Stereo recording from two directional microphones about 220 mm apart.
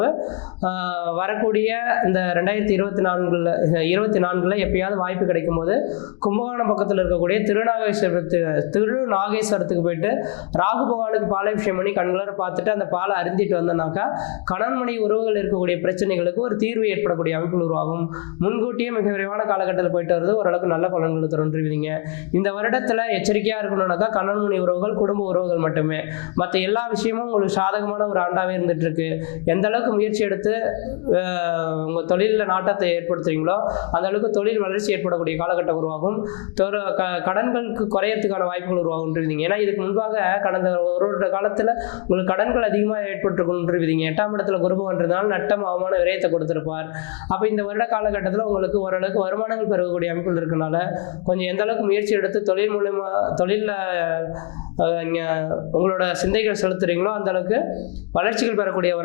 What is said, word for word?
வரக்கூடிய இந்த ரெண்டாயிரத்தி இருபத்தி நான்குல இருபத்தி நான்குல எப்பயாவது வாய்ப்பு கிடைக்கும் போது கும்பகோணம் பக்கத்தில் இருக்கக்கூடிய திருநாகேஸ்வரத்து திருநாகேஸ்வரத்துக்கு போயிட்டு ராகு பகவானுக்கு பாலாபிஷேகம் பண்ணி கண்களரை பார்த்துட்டு அந்த பாலை அருந்திட்டு வந்தோம்னாக்கா கணவன்மணி உறவுகள் இருக்கக்கூடிய பிரச்சனைகளுக்கு ஒரு தீர்வு ஏற்படக்கூடிய அமைப்புகள் உருவாகும். முன்கூட்டியே மிக விரைவான காலகட்டத்தில் போயிட்டு வருது ஓரளவுக்கு நல்ல பலன்கள் தோன்றுவீங்க. இந்த வருடத்தில் எச்சரிக்கையாக இருக்கணும்னாக்கா கணவன்மணி உறவுகள் குடும்ப உறவுகள் மட்டுமே. மற்ற எல்லா விஷயமும் உங்களுக்கு சாதகமான ஒரு ஆண்டாகவே இருந்துட்டு இருக்கு. எந்த அளவுக்கு முயற்சி எடுத்து உங்கள் தொழிலில் நாட்டத்தை ஏற்படுத்துறீங்களோ அந்த அளவுக்கு தொழில் வளர்ச்சி ஏற்படக்கூடிய காலகட்டம் உருவாகும். கடன்களுக்கு குறையறதுக்கான வாய்ப்புகள் உருவாகுன்றீங்க. ஏன்னா இதுக்கு முன்பாக கடந்த ஒரு காலத்தில் உங்களுக்கு கடன்கள் அதிகமாக ஏற்பட்டுருக்குன்றீங்க. எட்டாம் இடத்துல குருபவன்றதுனால நட்டம் அவமான விரயத்தை கொடுத்திருப்பார். அப்போ இந்த வருட காலகட்டத்தில் உங்களுக்கு ஓரளவுக்கு வருமானங்கள் பெறக்கூடிய அமைப்புகள் இருக்கனால கொஞ்சம் எந்த அளவுக்கு முயற்சி எடுத்து தொழில் மூலமா தொழிலில் உங்களோட சிந்தைகள் செலுத்துறீங்களோ அந்த அளவுக்கு வளர்ச்சிகள் பெறக்கூடிய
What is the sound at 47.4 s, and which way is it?
A man's voice, 20° left (ahead or behind).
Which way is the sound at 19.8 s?
20° left (ahead or behind).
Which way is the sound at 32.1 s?
20° left (ahead or behind).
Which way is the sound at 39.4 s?
20° left (ahead or behind).